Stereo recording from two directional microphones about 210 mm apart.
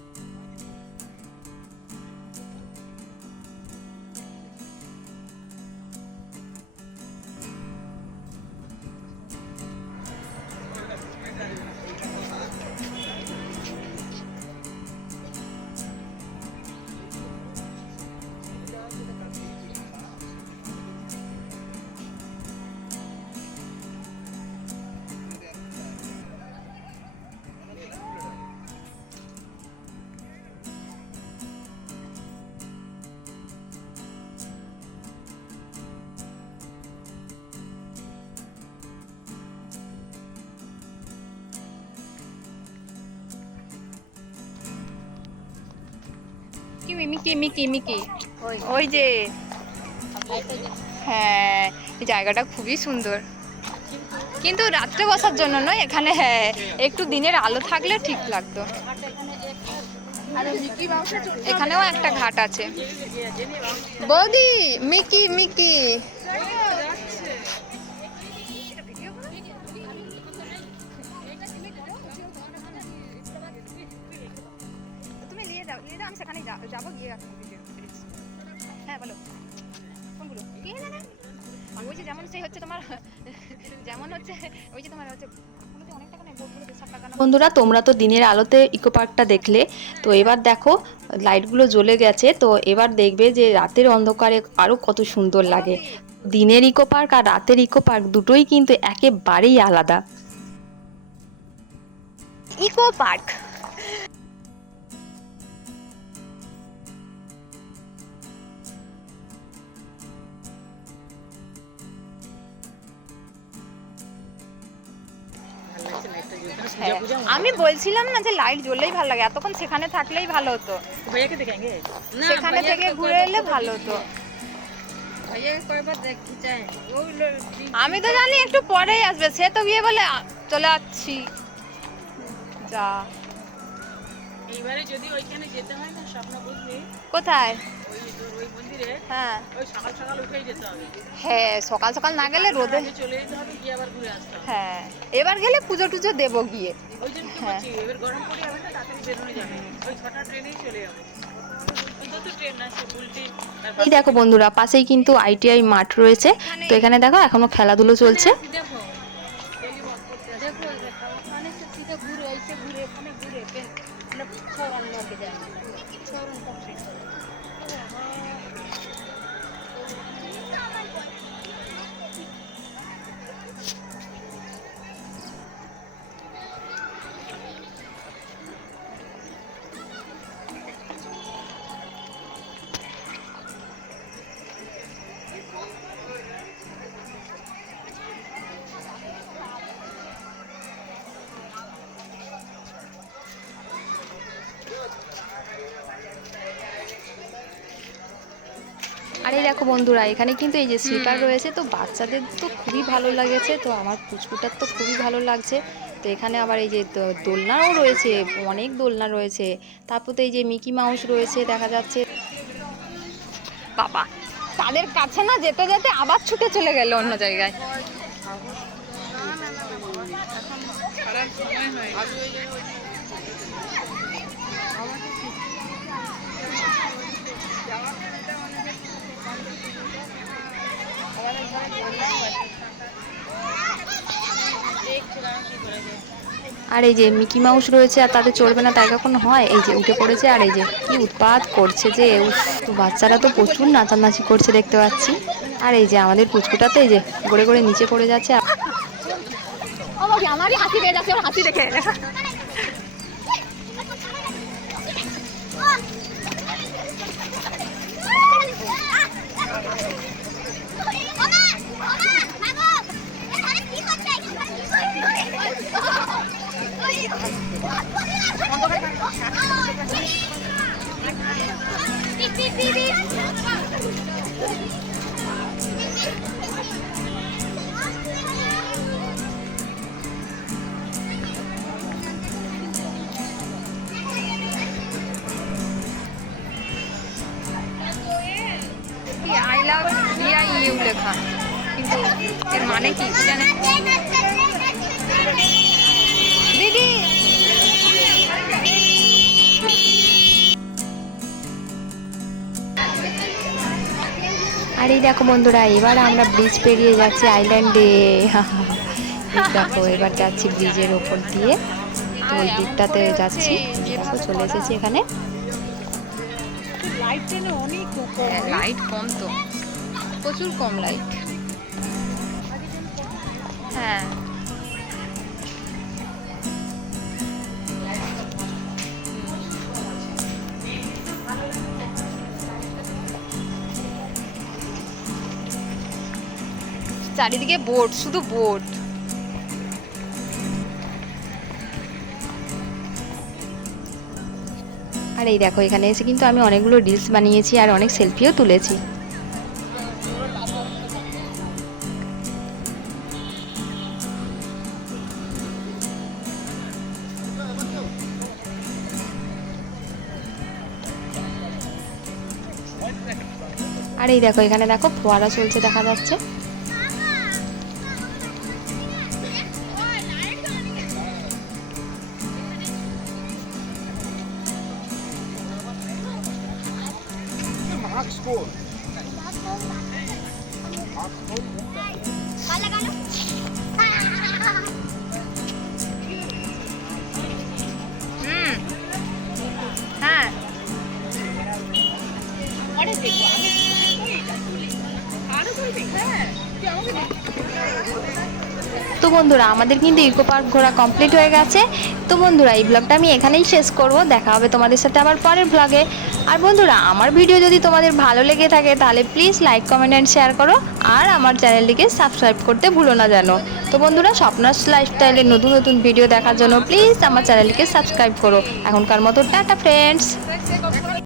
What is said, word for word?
Mickey Mickey Mickey ওই যে হ্যাঁ এই জায়গাটা খুবই সুন্দর, কিন্তু রাত্রে বসার জন্য নয়, এখানে হ্যাঁ একটু দিনের আলো থাকলে ঠিক লাগতো। এখানেও একটা ঘাট আছে। বৌদি মিকি মিকি তুমি নিয়ে যাও, নিয়ে যাও, আমি সেখানে যাবো গিয়ে। হ্যাঁ বলো কোনগুলো কি জানে ওই যে যেমন সেই হচ্ছে তোমার যেমন হচ্ছে ওই যে তোমার হচ্ছে বন্ধুরা তোমরা তো দিনের আলোতে ইকো পার্কটা দেখলে, তো এবার দেখো লাইটগুলো জ্বলে গেছে, তো এবার দেখবে যে রাতের অন্ধকারে আরও কত সুন্দর লাগে। দিনের ইকো পার্ক আর রাতের ইকো পার্ক দুটোই কিন্তু একেবারেই আলাদা। ইকো পার্ক আমি বলছিলাম না যে লাইট জ্বললেই ভালো লাগে, এতক্ষণ সেখানে থাকলেই ভালো হতো, সেখানে থেকে ঘুরে এলে ভালো হতো। আমি তো জানি একটু পরেই আসবে, সে তো গিয়ে বলে চলে আসছি। যা এইবারে যদি ওইখানে যেতে হয় না স্বপ্ন বুঝলি কোথায় ওই মন্দিরে, হ্যাঁ ওই সকাল সকাল উঠেই যেতে হবে। হ্যাঁ সকাল সকাল না গেলে রোদে চলে যেতে হবে, গিয়ে আবার ঘুরে আসতে হবে। হ্যাঁ এবার গেলে পুজো টুজো দেবো গিয়ে। ওই জন্য কি বলছি এবার গরম পড়ে যাবে না, তাড়াতাড়ি বেরোনো যাবে, ওই ছটা ট্রেনেই চলে যাবে। এই দেখো বন্ধুরা পাশেই কিন্তু আইটিআই মাঠ রয়েছে, তো এখানে দেখো এখনো খেলাধুলো চলছে। আর এই দেখো বন্ধুরা এখানে কিন্তু এই যে স্লিপার রয়েছে, তো বাচ্চাদের তো খুবই ভালো লাগেছে, তো আমার পুচকুটার তো খুবই ভালো লাগছে। তো এখানে আবার এই যে দোলনাও রয়েছে, অনেক দোলনা রয়েছে, তারপর তো এই যে মিকি মাউস রয়েছে দেখা যাচ্ছে। বাবা, তাদের কাছে না যেতে যেতে আবার ছুটে চলে গেল অন্য জায়গায়। আর এই যে মিকি মাউস রয়েছে আর তাতে চড়বে না তাই কখনো হয়? এই যে উঠে পড়েছে আর এই যে কি উৎপাত করছে যে, তো বাচ্চারা তো প্রচুর নাচানাচি করছে দেখতে পাচ্ছি। আর এই যে আমাদের পুচকুটাতে এই যে গড়ে গড়ে নিচে পড়ে যাচ্ছে। আমারই হাসি পেয়ে যাচ্ছে ওর হাসি দেখে। আই লাভ ইয়া ইউ লেখা, কিন্তু এর মানে কি জানে দিদি? আর এই দেখো বন্ধুরা, এবার আমরা ব্রিজ পেরিয়ে যাচ্ছি আইল্যান্ডে। দেখো এবার যাচ্ছি ব্রিজের ওপর দিয়ে, তো ওই দিকটাতে যাচ্ছি। দেখো চলে এসেছি এখানে। লাইট কম তো, প্রচুর কম লাইট। হ্যাঁ চারিদিকে বোট, শুধু বোট। আর এই দেখো এখানে এসে কিন্তু আমি অনেকগুলো রিলস বানিয়েছি আর অনেক সেলফিও তুলেছি। আর এই দেখো এখানে দেখো ফোয়ারা চলছে দেখা যাচ্ছে। তো বন্ধুরা আমাদের কিন্তু ইকো পার্ক ঘোরা কমপ্লিট হয়ে গেছে। তো বন্ধুরা এই ব্লগটা আমি এখানেই শেষ করব। দেখা হবে তোমাদের সাথে আবার পরের ব্লগে। আর বন্ধুরা আমার ভিডিও যদি তোমাদের ভালো লেগে থাকে তাহলে please like comment and share করো, আর আমার চ্যানেলটিকে সাবস্ক্রাইব করতে ভুলো না যেন। তো বন্ধুরা স্বপ্নাস লাইফস্টাইলের নতুন নতুন ভিডিও দেখার জন্য প্লিজ আমার চ্যানেলটিকে সাবস্ক্রাইব করো। এখনকার মতো টাটা ফ্রেন্ডস।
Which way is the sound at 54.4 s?
5° right (ahead or behind).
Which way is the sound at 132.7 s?
5° right (ahead or behind).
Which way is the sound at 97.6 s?
45° right (ahead or behind).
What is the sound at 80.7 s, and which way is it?
Speech, centre (ahead or behind).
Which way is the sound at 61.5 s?
5° right (ahead or behind).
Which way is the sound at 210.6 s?
35° right (ahead or behind).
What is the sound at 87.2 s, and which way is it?
Speech, 40° right (ahead or behind).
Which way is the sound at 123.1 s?
10° right (ahead or behind).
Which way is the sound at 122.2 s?
60° right (ahead or behind).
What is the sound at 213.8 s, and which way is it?
Speech, 10° right (ahead or behind).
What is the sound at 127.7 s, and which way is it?
A woman's voice, 5° right (ahead or behind).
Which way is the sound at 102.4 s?
10° left (ahead or behind).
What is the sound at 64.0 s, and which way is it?
Speech, 15° left (ahead or behind).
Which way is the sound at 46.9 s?
10° right (ahead or behind).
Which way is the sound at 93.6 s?
35° right (ahead or behind).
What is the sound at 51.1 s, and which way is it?
A woman's voice, 10° right (ahead or behind).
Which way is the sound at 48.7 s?
10° right (ahead or behind).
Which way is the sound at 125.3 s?
60° right (ahead or behind).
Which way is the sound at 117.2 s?
10° right (ahead or behind).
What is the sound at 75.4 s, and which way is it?
Music, 10° left (ahead or behind).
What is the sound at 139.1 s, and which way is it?
A woman's voice, 10° right (ahead or behind).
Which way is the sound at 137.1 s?
10° right (ahead or behind).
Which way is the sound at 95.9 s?
35° right (ahead or behind).